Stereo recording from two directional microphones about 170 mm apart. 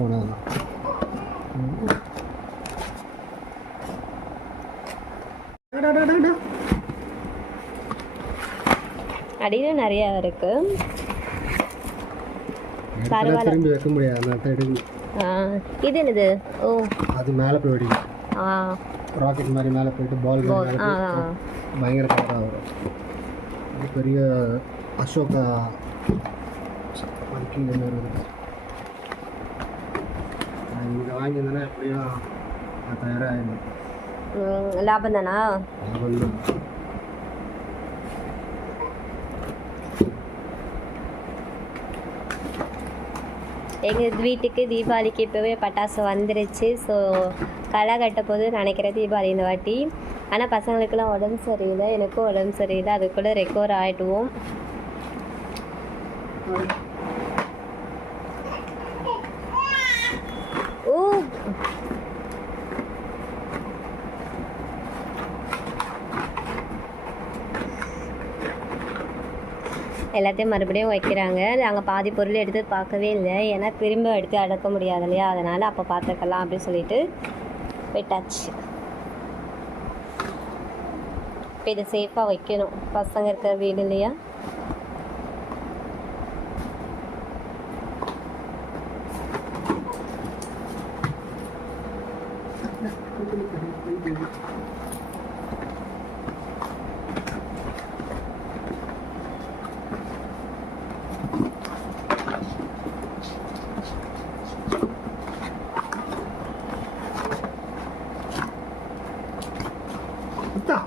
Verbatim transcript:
嗯அடியில் நிறையா இருக்கு. திரும்பி வைக்க முடியாது. ஆ இது என்னது? ஓ அது மேலே போய் வெடி. ஆ ராக்கெட் மாதிரி மேலே போயிட்டு பால் பயங்கர கலராக வரும். இது பெரிய அசோகா பார்க்கிங் என்ன இருக்குது. இங்கே வாங்கியிருந்தேன்னா எப்படியும் தயாராகிடும். லாபம் தானா? லாபம் தான். எங்கள் வீட்டுக்கு தீபாவளிக்கு இப்போவே பட்டாசு வந்துருச்சு. ஸோ களை கட்ட போது நினைக்கிறேன் தீபாவளி இந்த வாட்டி. ஆனால் பசங்களுக்கெல்லாம் உடம்பு சரியில்லை, எனக்கும் உடம்பு சரியில்லை. அதுக்குள்ளே ரெக்கவர் ஆகிடுவோம். ஓ எல்லாத்தையும் மறுபடியும் வைக்கிறாங்க. நாங்கள் பாதி பொருள் எடுத்து பார்க்கவே இல்லை, ஏன்னா திரும்ப எடுத்து அடக்க முடியாது இல்லையா, அதனால் அப்போ பார்த்துக்கலாம் அப்படின்னு சொல்லிட்டு விட்டாச்சு. இப்போ இதை சேஃபாக வைக்கணும், பசங்க இருக்கிற வீடு இல்லையா.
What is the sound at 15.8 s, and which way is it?
Speech, 15° right (ahead or behind).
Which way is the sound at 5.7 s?
70° right (ahead or behind).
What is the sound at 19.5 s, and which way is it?
Speech, 30° right (ahead or behind).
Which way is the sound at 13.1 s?
Centre (ahead or behind).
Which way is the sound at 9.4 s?
5° right (ahead or behind).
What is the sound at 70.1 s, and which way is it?
A woman's voice, 5° left (ahead or behind).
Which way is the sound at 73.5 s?
5° right (ahead or behind).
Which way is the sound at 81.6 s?
5° right (ahead or behind).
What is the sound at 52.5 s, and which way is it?
A woman's voice, centre (ahead or behind).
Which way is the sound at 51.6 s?
20° right (ahead or behind).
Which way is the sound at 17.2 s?
45° right (ahead or behind).